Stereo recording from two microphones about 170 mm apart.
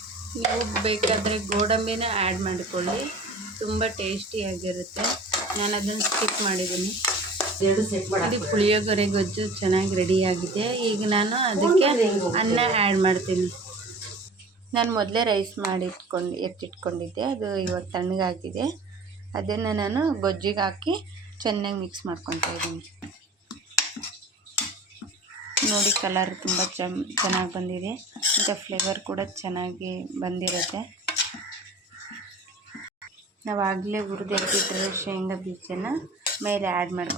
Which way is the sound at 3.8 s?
35° right (ahead or behind).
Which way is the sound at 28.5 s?
15° right (ahead or behind).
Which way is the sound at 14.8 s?
25° right (ahead or behind).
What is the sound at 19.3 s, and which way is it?
Speech, 25° right (ahead or behind).